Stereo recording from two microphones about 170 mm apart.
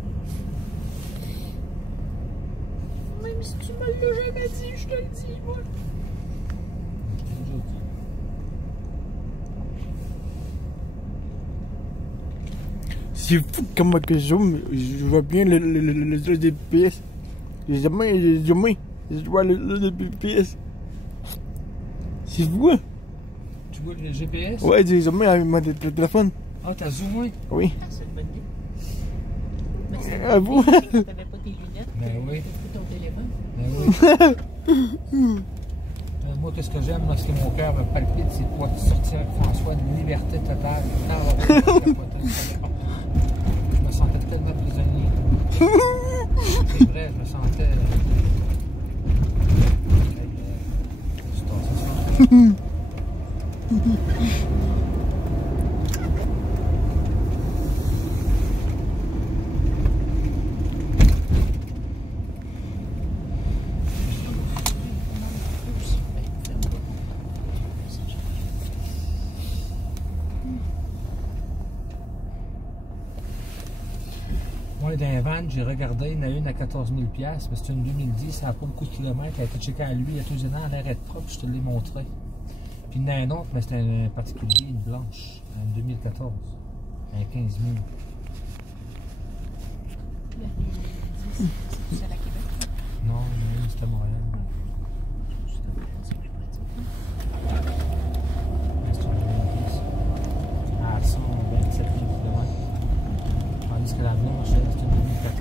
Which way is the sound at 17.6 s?
25° left (ahead or behind).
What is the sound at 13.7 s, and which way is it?
Speech, 30° left (ahead or behind).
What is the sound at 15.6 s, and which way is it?
A man's voice, 55° left (ahead or behind).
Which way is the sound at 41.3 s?
15° left (ahead or behind).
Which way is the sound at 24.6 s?
40° left (ahead or behind).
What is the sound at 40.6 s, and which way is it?
A man's voice, 35° left (ahead or behind).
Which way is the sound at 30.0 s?
30° left (ahead or behind).